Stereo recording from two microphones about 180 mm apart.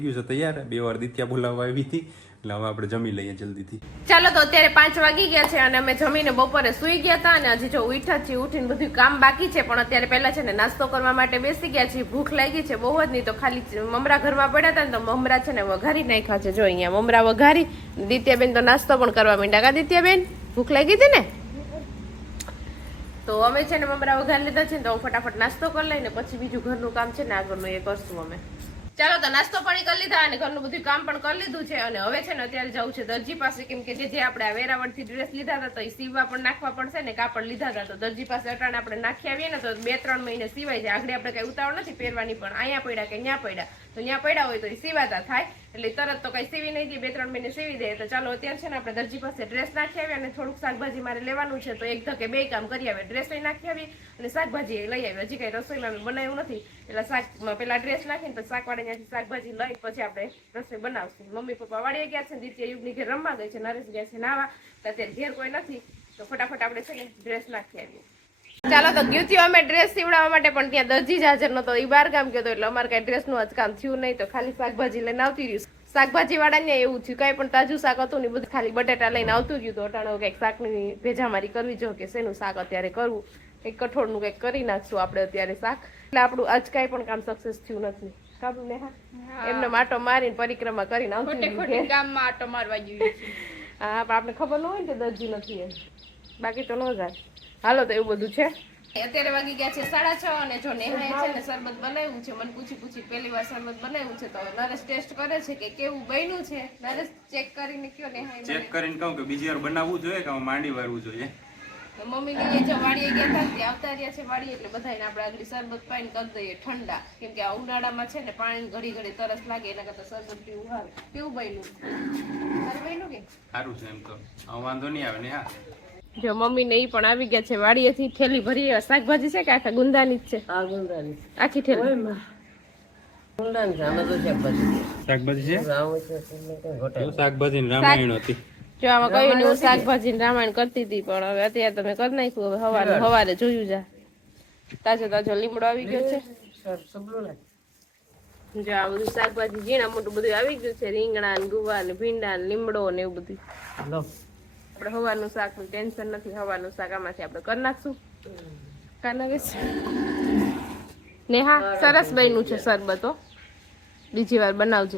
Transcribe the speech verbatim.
ગયું છે તૈયાર. બે વાર દિત્યા બોલાવવા આવી હતી એટલે હવે આપણે જમી લઈએ જલ્દીથી. ચાલો તો અત્યારે પાંચ વાગી ગયા છે અને અમે જમીને બપોરે સુઈ ગયા હતા અને હજી જો ઉઠ્યા છીએ. ઉઠીને બધું કામ બાકી છે પણ અત્યારે પહેલા છે ને નાસ્તો કરવા માટે બેસી ગયા છીએ. ભૂખ લાગી છે બહુ જ, નહીં તો ખાલી મમરા ઘરમાં પડ્યા હતા ને તો મમરા છે ને વઘારી નાખ્યા છે. જો અહીંયા મમરા વઘારી. દિત્યાબેન તો નાસ્તો પણ કરવા માંડ્યા. કા દિત્યાબેન ભૂખ લાગી હતી ને? તો અમે છે ને મમરા વઘારી લીધા છે ને તો ફટાફટ નાસ્તો કરી લઈને પછી બીજું ઘરનું કામ છે ને આગળનું એ કરશું અમે. ચાલો તો નાસ્તો પાણી કરી લીધા અને ઘરનું બધું કામ પણ કરી લીધું છે અને હવે છે ને અત્યારે જવું છે દરજી પાસે, કેમ કે જે આપણે આ વેરાવળથી ડ્રેસ લીધા હતા તો એ સીવવા પણ નાખવા પડશે ને. કાપડ લીધા હતા તો દરજી પાસે અટાણે આપણે નાખી આવીએ ને તો બે ત્રણ મહિને સીવાય જાય. આગળ આપણે કઈ ઉતાવળ નથી પહેરવાની, પણ અહીંયા પડ્યા કે ત્યાં પડ્યા તો ત્યાં પડ્યા હોય તો એ સીવાતા થાય એટલે તરત તો કઈ સીવી નહીં દે, બે ત્રણ મહિને સીવી દે. તો ચાલો અત્યારે છે ને આપણે દરજી પાસે ડ્રેસ નાખી આવીએ અને થોડુંક શાકભાજી મારે લેવાનું છે તો એક ધકે બે કામ કરી આવે. ડ્રેસ નાખી આવીએ અને શાકભાજી લઈ આવીએ. હજી કઈ રસોઈમાં અમે બનાવ્યું નથી એટલે શાકમાં પેલા ડ્રેસ નાખીને પછી શાકવાળી ત્યાંથી શાકભાજી લઈ પછી આપણે રસોઈ બનાવશું. મમ્મી પપ્પા વાળીએ ગયા છે, દિત્યા યુગની ઘેર રમવા ગઈ છે, નરેશ ગયા છે નાવા. અત્યારે ઘેર કોઈ નથી તો ફટાફટ આપણે છે ને ડ્રેસ નાખી આવીએ. ચાલો તો ગયું થયું અમે ડ્રેસ સીવડાવવા માટે પણ ત્યાં દરજી જ હાજર નતો, એ બાર ગામ ગયો હતો એટલે અમારે કઈ ડ્રેસ નું જ કામ થયું નહીં તો ખાલી શાકભાજી લઈને આવતી રહ્યું. શાકભાજી વાળા ને એવું થયું કઈ પણ તાજું શાક હતું ને બધું ખાલી બટેટા લઈને આવતું રહ્યું. તો અટાણે કઈક શાકની ભેજામારી કરવી જો કે શેનું શાક અત્યારે કરવું, કંઈક કઠોળનું કંઈક કરી નાખશું આપણે અત્યારે શાક. એટલે આપણું આજ કઈ પણ કામ સક્સેસ થયું નથી. કાબુ ને હા એમને માટો મારીને પરિક્રમા કરીને આવતી ગામમાં આટો મારવા ગયું. હા આપણે ખબર ન હોય ને દરજી નથી એમ, બાકી તો ન જાય. હાલો તો એવું બધું છે. અત્યારે વાગી ગયા છે સાડા છ અને જો નેહાએ છે ને શરબત બનાવ્યું છે. મને પૂછી પૂછી પહેલી વાર શરબત બનાવ્યું છે તો નરેશ ટેસ્ટ કરે છે કે કેવું બન્યું છે. નરેશ ચેક કરીને કયો નેહાએ ચેક કરીને કહું કે બીજી વાર બનાવવું જોઈએ કે માંડી વાળવું જોઈએ. મમ્મી ને જો વાડીએ ગયા હતા ત્યાં આવતા રહ્યા છે વાડીએ એટલે બધાને આપણે આગળ શરબત પાઈને કરી દઈએ ઠંડા, કેમ કે આ ઉનાળામાં છે ને પાણી ઘડી ઘડી તરસ લાગે એના કરતા શરબત પીવું સારું. કેવું બન્યું? સારું બન્યું કે સારું છે એમ તો વાંધો નહીં આવે ને. હા જો મમ્મી ને ઈ પણ આવી ગયા છે વાડીએથી. થેલી ભરી શાકભાજી છે કે આખા ગુંદાની જ છે? હા ગુંદાની આખી થેલી ગુંદાની છે. આમાં તો શાકભાજી શાકભાજી છે, શાકભાજી ની રામાયણ હતી. જો આમાં કયું ને હું શાકભાજી ની રામાયણ કરતી હતી પણ હવે અત્યારે તમે કરી નાખ્યું. હવે હવારે હવારે જોયું જા તાજો તાજો લીમડો આવી ગયો છે. જો આ બધું શાકભાજી ઝીણા મોટું બધું આવી ગયું છે. રીંગણા ને ગુવાર ને ભીંડા ને લીમડો ને એવું બધું. આપણે હવાનું શાક નું ટેન્શન નથી. હવાનું શાક આમાંથી આપણે કરી નાખશું. કાનાવેશ ને હા સરસ બન્યું છે શરબતો. બીજી વાર બનાવજે.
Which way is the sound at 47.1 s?
10° left (ahead or behind).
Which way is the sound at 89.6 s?
Centre (ahead or behind).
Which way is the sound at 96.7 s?
10° left (ahead or behind).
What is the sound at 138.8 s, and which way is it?
Speech, 15° left (ahead or behind).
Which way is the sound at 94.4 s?
10° left (ahead or behind).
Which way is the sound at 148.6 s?
10° left (ahead or behind).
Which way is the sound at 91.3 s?
30° left (ahead or behind).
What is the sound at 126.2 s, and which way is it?
Speech, 20° left (ahead or behind).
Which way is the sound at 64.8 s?
10° left (ahead or behind).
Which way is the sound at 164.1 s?
20° left (ahead or behind).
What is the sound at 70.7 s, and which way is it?
A woman's voice, 5° left (ahead or behind).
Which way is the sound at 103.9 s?
20° left (ahead or behind).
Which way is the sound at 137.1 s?
30° left (ahead or behind).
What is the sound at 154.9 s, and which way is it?
Speech, 15° left (ahead or behind).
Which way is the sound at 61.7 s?
5° left (ahead or behind).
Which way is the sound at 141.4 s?
10° left (ahead or behind).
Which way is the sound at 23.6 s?
15° left (ahead or behind).